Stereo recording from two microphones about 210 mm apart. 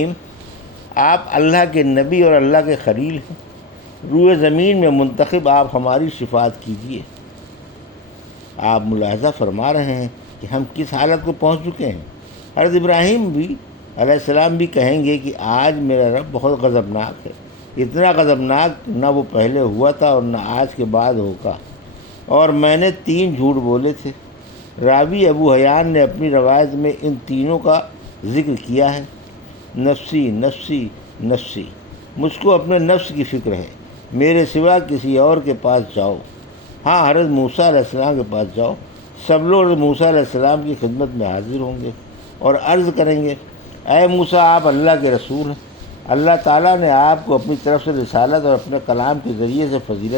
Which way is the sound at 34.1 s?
35° left (ahead or behind).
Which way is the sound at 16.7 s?
35° left (ahead or behind).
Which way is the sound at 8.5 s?
35° left (ahead or behind).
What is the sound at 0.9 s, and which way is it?
A man's voice, 40° left (ahead or behind).